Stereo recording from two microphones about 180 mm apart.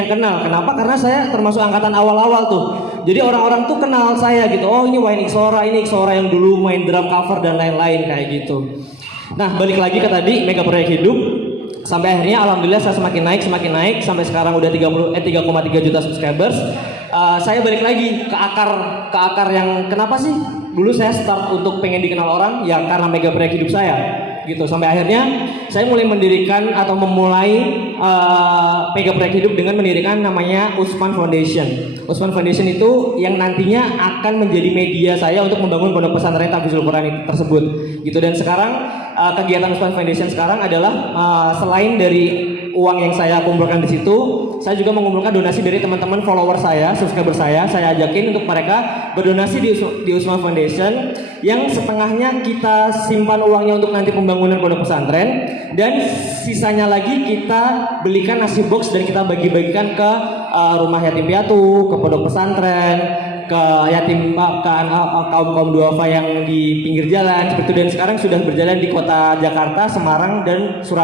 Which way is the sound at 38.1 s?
35° right (ahead or behind).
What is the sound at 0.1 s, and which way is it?
A woman's voice, 40° right (ahead or behind).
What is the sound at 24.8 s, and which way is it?
A man's voice, 35° right (ahead or behind).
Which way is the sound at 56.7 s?
40° right (ahead or behind).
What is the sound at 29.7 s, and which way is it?
A man's voice, 40° right (ahead or behind).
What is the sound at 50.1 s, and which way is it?
A man's voice, 35° right (ahead or behind).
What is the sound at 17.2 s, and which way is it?
A woman's voice, 35° right (ahead or behind).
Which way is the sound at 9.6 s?
35° right (ahead or behind).